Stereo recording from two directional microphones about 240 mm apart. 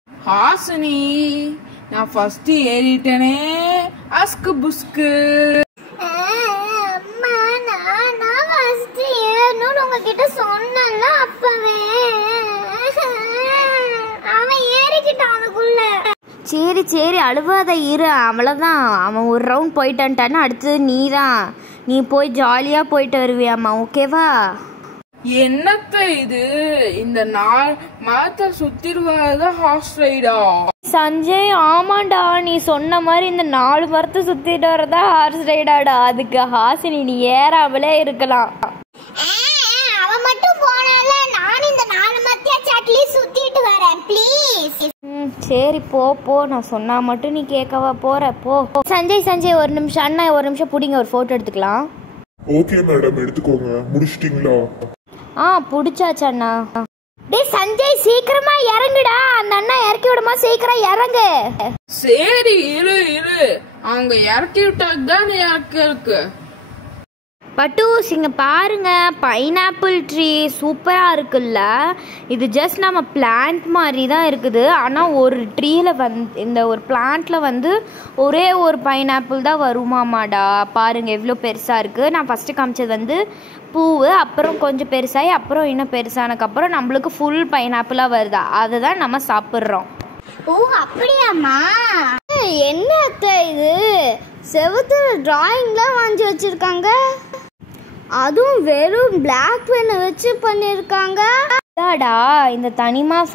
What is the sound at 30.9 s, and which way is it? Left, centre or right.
A woman's voice, centre.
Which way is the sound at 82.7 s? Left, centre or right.
Centre.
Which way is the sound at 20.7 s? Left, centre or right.
Centre.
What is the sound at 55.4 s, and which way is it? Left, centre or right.
A child's voice, centre.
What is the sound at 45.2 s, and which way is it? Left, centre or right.
Speech, centre.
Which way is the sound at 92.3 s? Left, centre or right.
Centre.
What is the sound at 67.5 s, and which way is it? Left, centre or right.
A woman's voice, centre.